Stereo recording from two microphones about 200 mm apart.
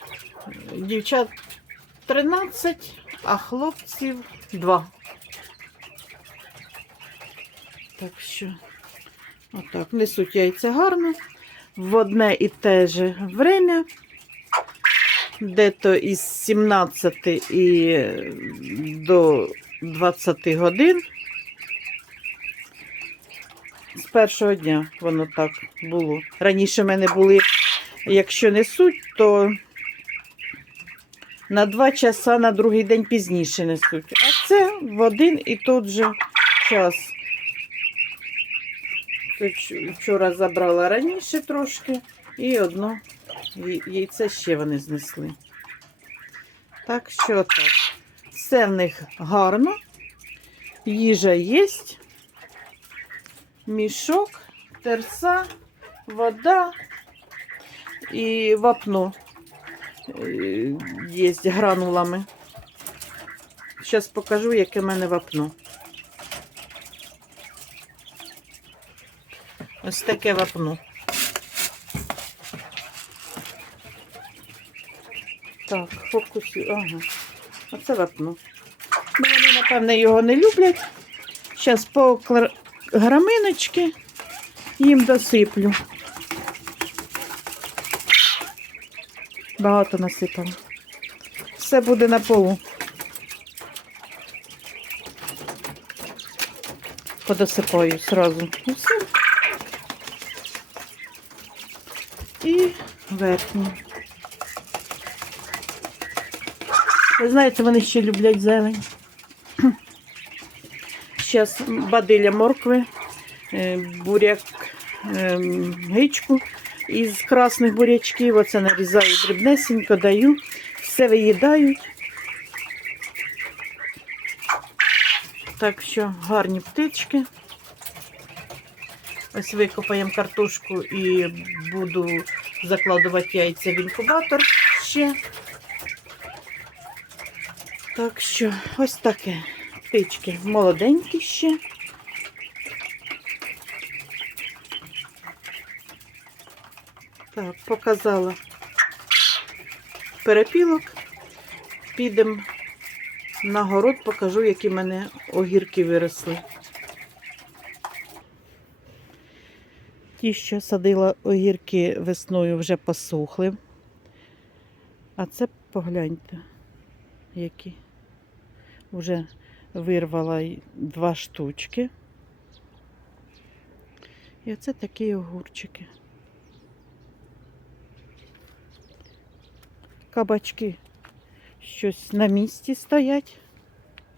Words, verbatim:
Дівчат тринадцять, а хлопців два. Так що, отак, несуть яйця гарно, в одне і те же время, де-то із сімнадцяти і до двадцяти годин. З першого дня воно так було. Раніше в мене були, якщо несуть, то на два часа на другий день пізніше несуть. А це в один і той же час. Вчора забрала раніше трошки і одно яйце ще вони знесли. Так що так. Все в них гарно. Їжа є. Мішок, терса, вода і вапно є гранулами. Зараз покажу, яке в мене вапно. Ось таке вапно. Так, фокусую. Ага. Оце вапно. Ну, вони, напевне, його не люблять. Зараз по граминочки їм досиплю. Багато насипала. Все буде на полу. Подосипаю сразу. І все. І верхню. Ви знаєте, вони ще люблять зелень. Зараз бадиля моркви, буряк, гичку із красних бурячків. Оце нарізаю дрібнесенько, даю. Все виїдають. Так що гарні птички. Ось викопаємо картошку і буду закладувати яйця в інкубатор ще. Так що ось таке. Птички молоденькі ще. Так, показала перепілок. Підемо на город, покажу, які в мене огірки виросли. Ті, що садила огірки весною, вже посохли. А це, погляньте, які. Вже вирвала два штучки. І оце такі огурчики. Кабачки щось на місці стоять.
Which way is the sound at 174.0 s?
Centre (ahead or behind).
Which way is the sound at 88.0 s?
45° right (ahead or behind).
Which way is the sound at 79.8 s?
5° left (ahead or behind).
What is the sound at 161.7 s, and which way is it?
Speech, centre (ahead or behind).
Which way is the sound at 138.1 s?
5° left (ahead or behind).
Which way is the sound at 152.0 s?
Centre (ahead or behind).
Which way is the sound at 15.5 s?
Centre (ahead or behind).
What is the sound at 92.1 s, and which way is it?
Speech, 15° left (ahead or behind).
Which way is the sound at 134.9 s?
25° left (ahead or behind).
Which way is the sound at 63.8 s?
5° left (ahead or behind).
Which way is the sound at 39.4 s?
10° left (ahead or behind).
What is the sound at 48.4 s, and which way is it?
Speech, 15° left (ahead or behind).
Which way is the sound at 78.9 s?
50° right (ahead or behind).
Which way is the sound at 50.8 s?
25° left (ahead or behind).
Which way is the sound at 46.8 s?
15° left (ahead or behind).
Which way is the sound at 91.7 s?
15° left (ahead or behind).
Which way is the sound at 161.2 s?
15° left (ahead or behind).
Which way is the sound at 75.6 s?
10° left (ahead or behind).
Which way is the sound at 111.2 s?
10° left (ahead or behind).